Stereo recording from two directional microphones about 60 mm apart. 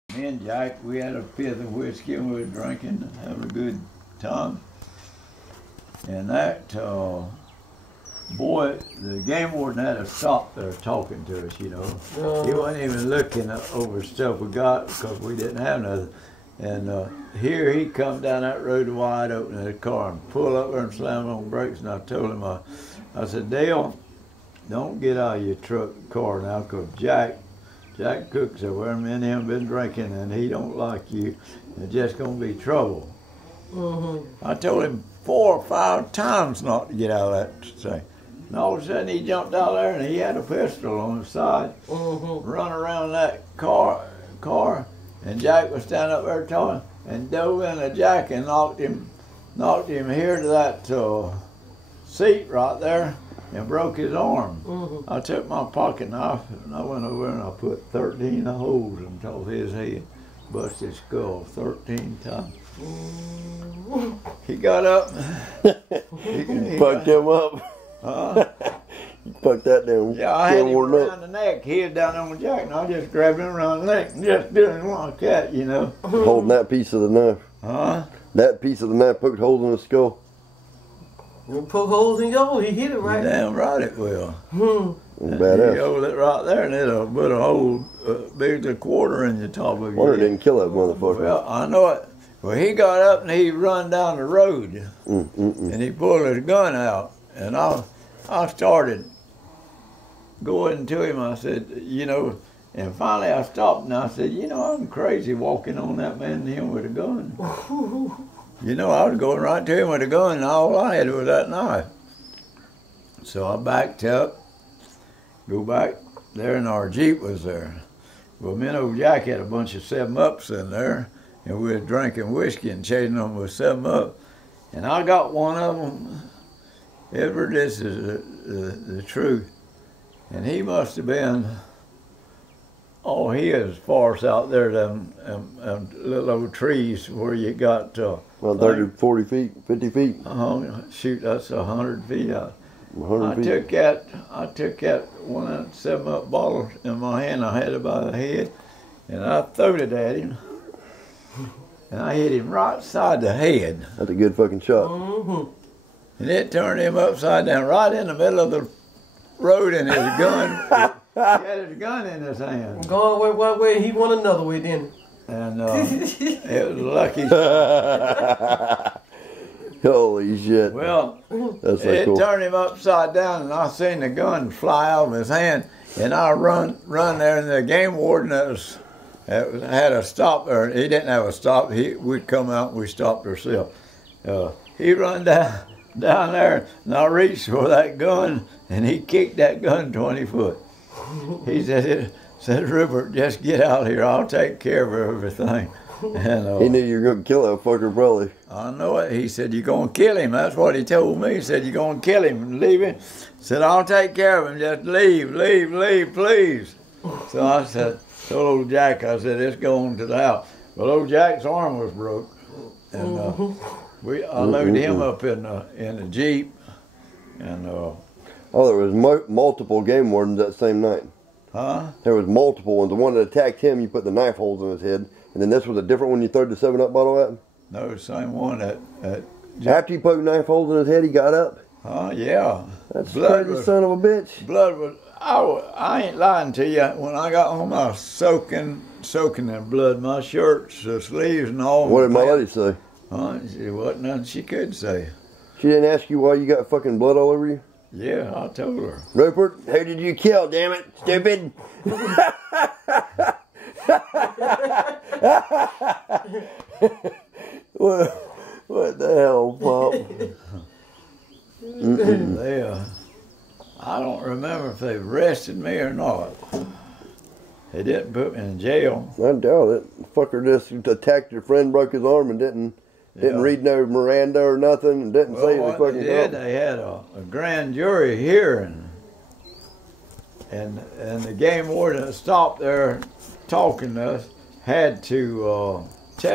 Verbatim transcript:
Me and Jack, we had a fifth of whiskey and we were drinking and having a good time. And that, uh, boy, the game warden had us stop there talking to us, you know. Oh. He wasn't even looking over stuff we got because we didn't have nothing. And uh, here he come down that road wide open in the car and pull up there and slam on brakes. And I told him, uh, I said, Dale, don't get out of your truck car now, because Jack, Jack Cook said, well, me and him been drinking and he don't like you. It's just gonna be trouble. Mm-hmm. I told him four or five times not to get out of that thing. And all of a sudden he jumped out there and he had a pistol on his side, mm-hmm. run around that car, car, and Jack was standing up there talking, and dove into Jack and knocked him, knocked him here to that uh, seat right there, and broke his arm. Mm-hmm. I took my pocket knife and I went over and I put thirteen holes in top of his head, busted his skull thirteen times. Mm-hmm. He got up. he, he Fucked him up. Huh? You fucked that damn. Yeah, I had him around up. the neck. He was down on Jack, and I just grabbed him around the neck and just doing him like that, you know. Holding that piece of the knife. Huh? That piece of the knife poked holes in the skull. You poke holes in yours, he hit it right. Damn right it will. Hmm. Badass. You hold it right there, and it'll put a hole uh, big as a quarter in the top of your Wonder head. Didn't kill that motherfucker. Well, I know it. Well, he got up and he run down the road, mm, mm, mm. and he pulled his gun out, and I, I started going to him. I said, you know, and finally I stopped and I said, you know, I'm crazy walking on that man and him with a gun. You know, I was going right to him with a gun, and all I had was that knife. So I backed up, go back there, and our Jeep was there. Well, me and old Jack had a bunch of seven ups in there, and we were drinking whiskey and chasing them with seven up. And I got one of them, Edward, this is the, the, the truth, and he must have been, oh, he is farce out there, them, them, them little old trees where you got... Uh, well, thirty, forty feet, fifty feet. Uh-huh, shoot, that's a hundred feet out. I feet. took that, I took that one of that seven up bottles in my hand, I had it by the head, and I threw it at him. And I hit him right side the head. That's a good fucking shot. Mm-hmm. And it turned him upside down, right in the middle of the road, and his gun, he had his gun in his hand. Going way, one way, he went another way, didn't he? And uh, it was a lucky shot. Holy shit. Well, That's so it cool. turned him upside down, and I seen the gun fly out of his hand, and I run run there, and the game warden that was, that was, had a stop there. He didn't have a stop. He We'd come out and we stopped ourselves. Uh, he run down, down there, and I reached for that gun, and he kicked that gun twenty foot. He said, it, said, Rupert, just get out here. I'll take care of everything. And, uh, he knew you were going to kill that fucker, probably. I know it. He said, you're going to kill him. That's what he told me. He said, you're going to kill him and leave him. He said, I'll take care of him. Just leave, leave, leave, please. So I said, told old Jack, I said, let's go on to the house. Well, old Jack's arm was broke. And uh, we, I loaded him up in the, in the Jeep. And uh, oh, there was mo multiple game wardens that same night. Huh? There was multiple ones. The one that attacked him, you put the knife holes in his head. And then this was a different one you threw the seven up bottle at? No, the same one that... that After you poked knife holes in his head, he got up? Huh, yeah. That's blood crazy was, son of a bitch. Blood was... I, was, I ain't lying to you. When I got home, I was soaking, soaking in blood. My shirts, the sleeves and all. What did my lady say? Huh? There wasn't nothing she could say. She didn't ask you why you got fucking blood all over you? Yeah, I told her. Rupert, who did you kill, damn it? Stupid. what, what the hell, Pop? they, uh, I don't remember if they arrested me or not. They didn't put me in jail. I doubt it. The fucker just attacked your friend, broke his arm, and didn't didn't yeah. read no Miranda or nothing, and didn't well, say the fucking. They did. They had a, a grand jury hearing, and and the game warden that stopped there talking to us had to uh,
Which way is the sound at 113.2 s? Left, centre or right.
Centre.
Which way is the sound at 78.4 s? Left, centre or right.
Right.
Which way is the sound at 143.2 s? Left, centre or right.
Centre.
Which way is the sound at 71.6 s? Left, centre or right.
Centre.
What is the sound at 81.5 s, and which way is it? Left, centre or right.
Speech, left.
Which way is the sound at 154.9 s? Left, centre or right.
Left.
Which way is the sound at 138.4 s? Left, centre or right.
Right.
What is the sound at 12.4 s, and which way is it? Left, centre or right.
Speech, centre.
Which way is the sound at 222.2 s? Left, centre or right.
Right.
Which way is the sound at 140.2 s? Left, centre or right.
Centre.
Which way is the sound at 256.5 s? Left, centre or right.
Right.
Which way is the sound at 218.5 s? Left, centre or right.
Right.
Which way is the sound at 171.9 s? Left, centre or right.
Centre.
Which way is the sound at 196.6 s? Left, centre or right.
Right.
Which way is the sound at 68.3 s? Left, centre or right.
Right.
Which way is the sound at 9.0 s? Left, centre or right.
Right.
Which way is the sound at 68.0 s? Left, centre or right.
Centre.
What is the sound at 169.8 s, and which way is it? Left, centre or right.
Speech, right.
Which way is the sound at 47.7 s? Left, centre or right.
Centre.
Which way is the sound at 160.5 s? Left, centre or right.
Right.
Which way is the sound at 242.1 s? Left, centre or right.
Right.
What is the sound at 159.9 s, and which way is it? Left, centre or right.
Speech, right.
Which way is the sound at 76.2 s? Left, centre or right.
Right.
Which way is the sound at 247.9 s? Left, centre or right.
Centre.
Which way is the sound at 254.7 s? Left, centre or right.
Right.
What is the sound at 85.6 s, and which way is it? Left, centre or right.
A man's voice, right.